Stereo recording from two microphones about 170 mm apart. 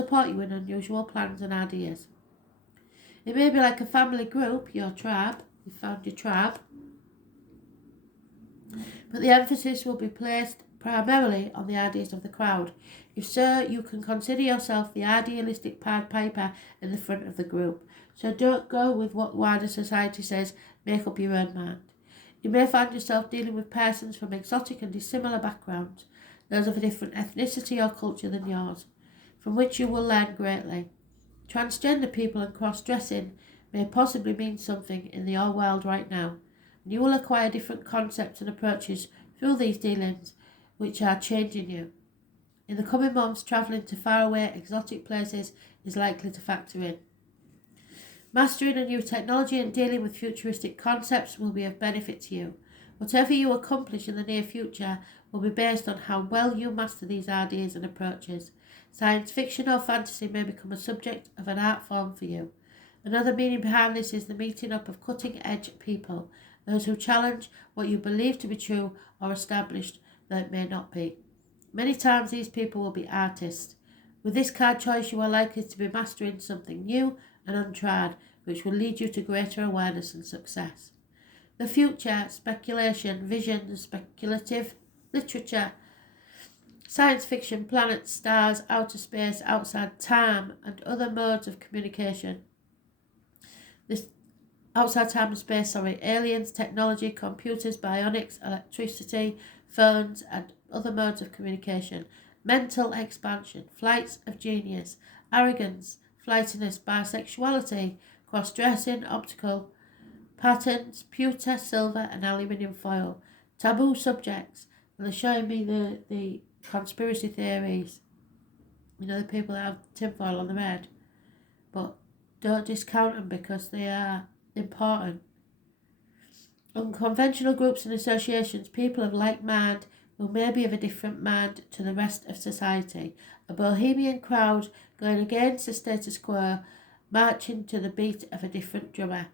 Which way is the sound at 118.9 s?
50° left (ahead or behind).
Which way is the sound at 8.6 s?
55° left (ahead or behind).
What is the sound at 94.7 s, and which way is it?
Speech, 55° left (ahead or behind).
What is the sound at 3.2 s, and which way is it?
A woman's voice, 55° left (ahead or behind).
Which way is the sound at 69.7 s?
50° left (ahead or behind).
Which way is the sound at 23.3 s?
55° left (ahead or behind).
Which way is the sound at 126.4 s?
50° left (ahead or behind).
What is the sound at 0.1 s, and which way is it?
A woman's voice, 55° left (ahead or behind).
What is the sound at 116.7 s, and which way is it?
Speech, 50° left (ahead or behind).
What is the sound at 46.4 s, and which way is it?
Speech, 50° left (ahead or behind).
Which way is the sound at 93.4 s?
50° left (ahead or behind).